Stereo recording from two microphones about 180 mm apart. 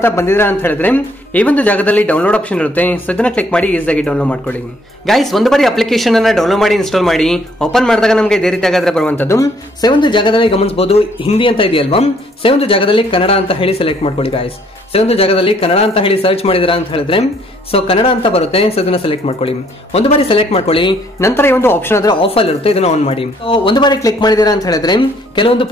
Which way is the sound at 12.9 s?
30° left (ahead or behind).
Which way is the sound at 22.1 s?
30° left (ahead or behind).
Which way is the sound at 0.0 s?
15° left (ahead or behind).